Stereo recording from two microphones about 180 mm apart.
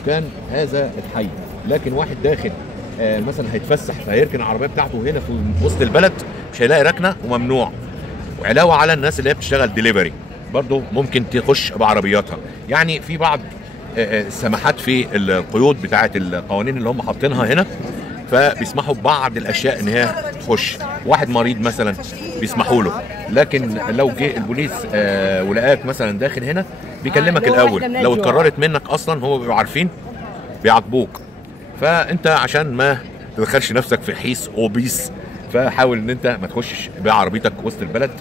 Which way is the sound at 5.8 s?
10° left (ahead or behind).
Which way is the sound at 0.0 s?
45° left (ahead or behind).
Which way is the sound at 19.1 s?
Centre (ahead or behind).